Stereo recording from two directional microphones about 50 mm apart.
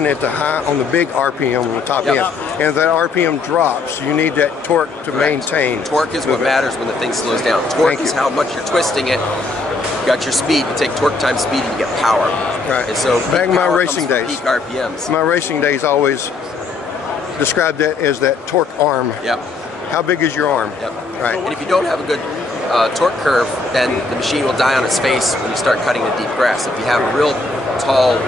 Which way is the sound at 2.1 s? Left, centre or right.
Left.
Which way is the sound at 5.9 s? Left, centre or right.
Centre.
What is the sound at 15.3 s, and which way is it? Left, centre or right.
Speech, left.